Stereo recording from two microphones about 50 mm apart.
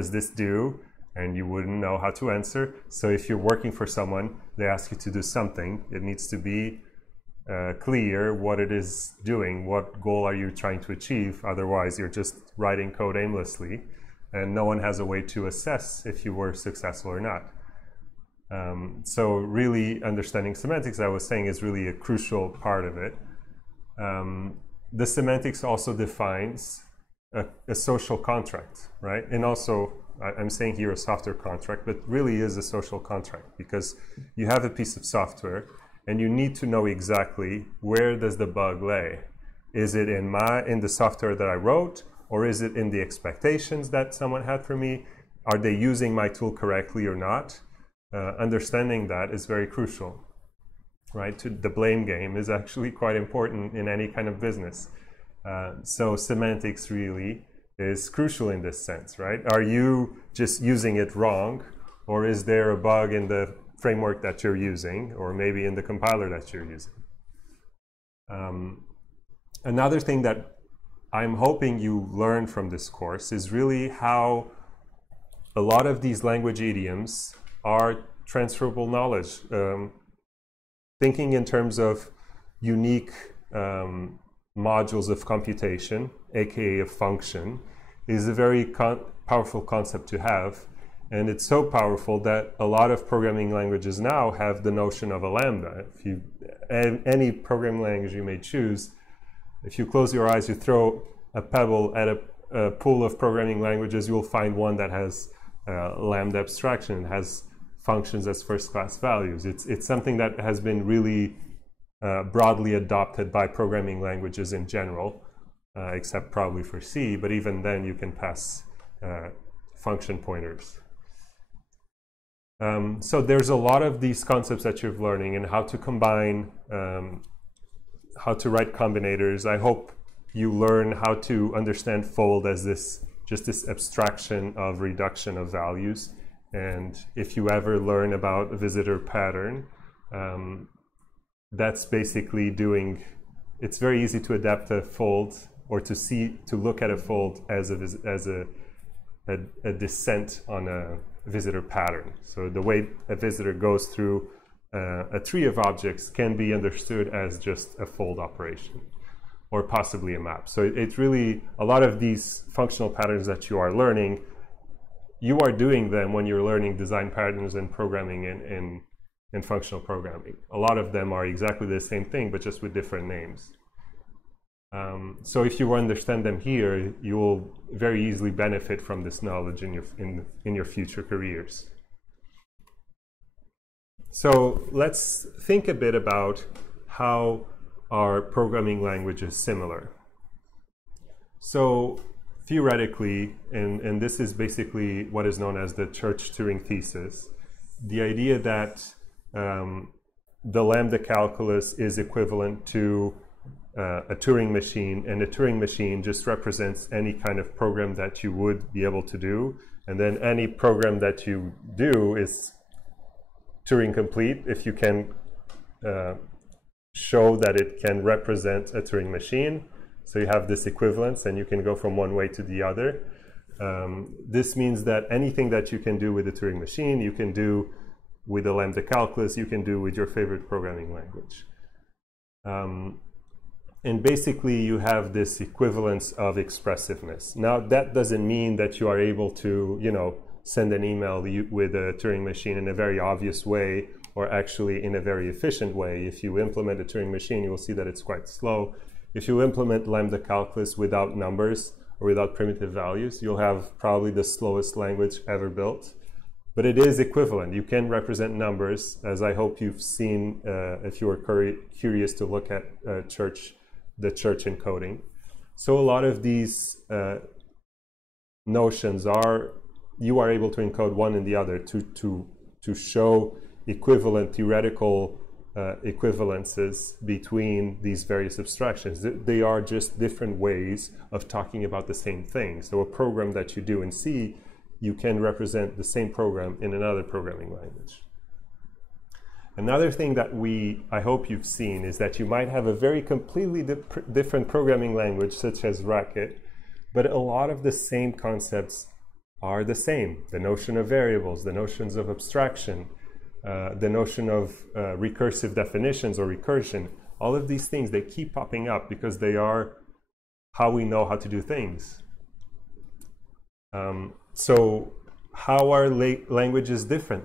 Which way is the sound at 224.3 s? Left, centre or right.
Right.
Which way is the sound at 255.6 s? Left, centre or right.
Right.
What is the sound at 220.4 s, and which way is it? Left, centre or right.
Speech, right.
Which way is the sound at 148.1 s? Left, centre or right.
Centre.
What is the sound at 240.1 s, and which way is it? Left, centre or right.
Speech, right.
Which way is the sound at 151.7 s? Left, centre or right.
Centre.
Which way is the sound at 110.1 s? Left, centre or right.
Centre.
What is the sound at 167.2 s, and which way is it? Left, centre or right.
Speech, centre.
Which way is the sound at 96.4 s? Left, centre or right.
Centre.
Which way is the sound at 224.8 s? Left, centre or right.
Right.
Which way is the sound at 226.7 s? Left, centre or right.
Right.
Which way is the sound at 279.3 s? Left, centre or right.
Right.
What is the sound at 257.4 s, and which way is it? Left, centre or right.
Speech, right.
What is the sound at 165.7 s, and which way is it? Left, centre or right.
Speech, right.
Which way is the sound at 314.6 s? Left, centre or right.
Right.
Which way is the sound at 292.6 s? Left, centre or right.
Right.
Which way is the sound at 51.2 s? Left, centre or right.
Centre.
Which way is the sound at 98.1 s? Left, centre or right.
Centre.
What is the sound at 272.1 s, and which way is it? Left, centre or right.
Speech, right.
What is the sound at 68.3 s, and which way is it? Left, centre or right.
Speech, centre.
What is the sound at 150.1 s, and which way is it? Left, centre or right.
A man's voice, centre.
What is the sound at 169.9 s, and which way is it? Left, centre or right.
Speech, centre.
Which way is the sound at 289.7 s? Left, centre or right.
Right.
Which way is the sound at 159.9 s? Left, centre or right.
Centre.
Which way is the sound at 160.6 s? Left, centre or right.
Right.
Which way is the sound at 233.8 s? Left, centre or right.
Right.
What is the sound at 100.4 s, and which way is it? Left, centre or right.
A man's voice, centre.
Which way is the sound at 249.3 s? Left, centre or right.
Right.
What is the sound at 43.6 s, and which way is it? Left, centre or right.
Speech, left.